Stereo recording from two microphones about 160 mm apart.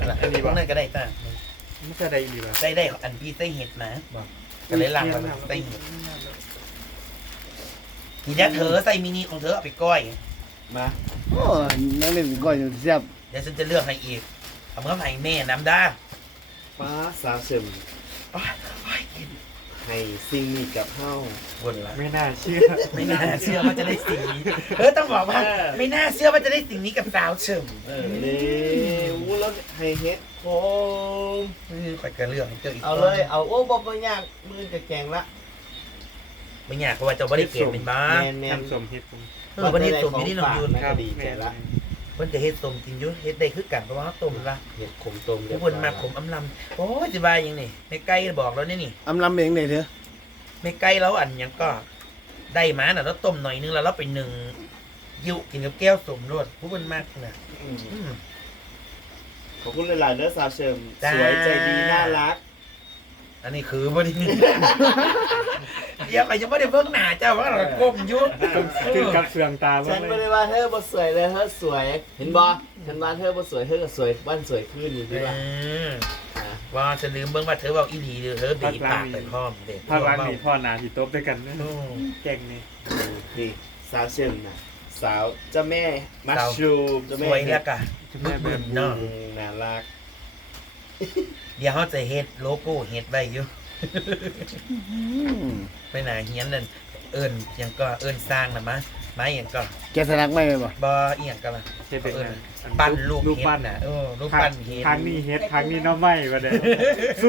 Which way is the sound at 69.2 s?
65° right (ahead or behind).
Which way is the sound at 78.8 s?
90° right.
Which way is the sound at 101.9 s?
90° right.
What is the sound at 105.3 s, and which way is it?
Speech, 90° right.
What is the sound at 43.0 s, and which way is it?
Speech, 15° left (ahead or behind).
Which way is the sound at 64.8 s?
10° left (ahead or behind).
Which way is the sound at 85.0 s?
80° left.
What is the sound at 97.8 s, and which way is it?
Speech, centre (ahead or behind).